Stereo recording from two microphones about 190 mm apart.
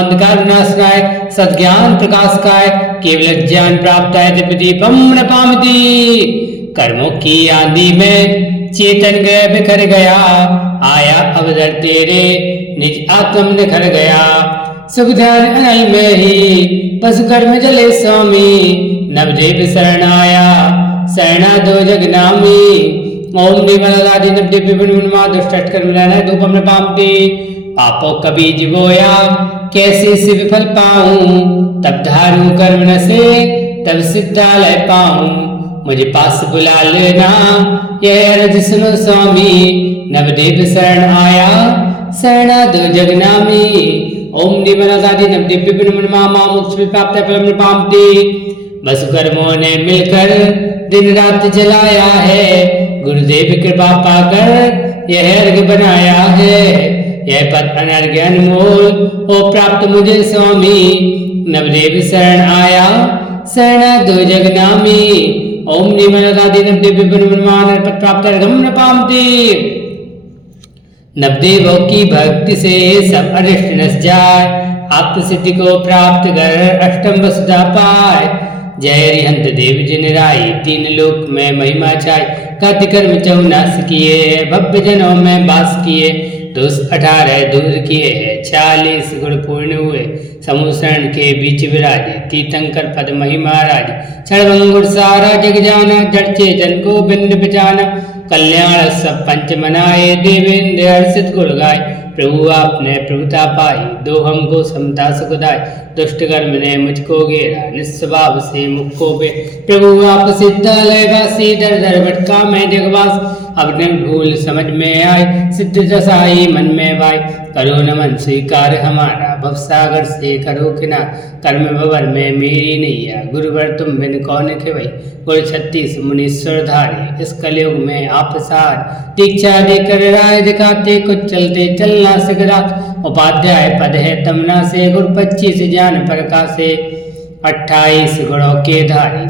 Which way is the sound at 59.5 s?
25° left (ahead or behind).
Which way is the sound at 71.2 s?
25° left (ahead or behind).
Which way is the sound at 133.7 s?
25° left (ahead or behind).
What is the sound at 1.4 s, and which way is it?
Mantra, 25° left (ahead or behind).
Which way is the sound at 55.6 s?
25° left (ahead or behind).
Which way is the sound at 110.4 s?
25° left (ahead or behind).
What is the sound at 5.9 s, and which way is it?
Mantra, 25° left (ahead or behind).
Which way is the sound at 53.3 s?
25° left (ahead or behind).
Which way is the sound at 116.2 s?
25° left (ahead or behind).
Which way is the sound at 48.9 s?
25° left (ahead or behind).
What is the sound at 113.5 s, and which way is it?
A man's voice, 25° left (ahead or behind).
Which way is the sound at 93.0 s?
25° left (ahead or behind).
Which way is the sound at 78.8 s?
25° left (ahead or behind).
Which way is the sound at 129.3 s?
25° left (ahead or behind).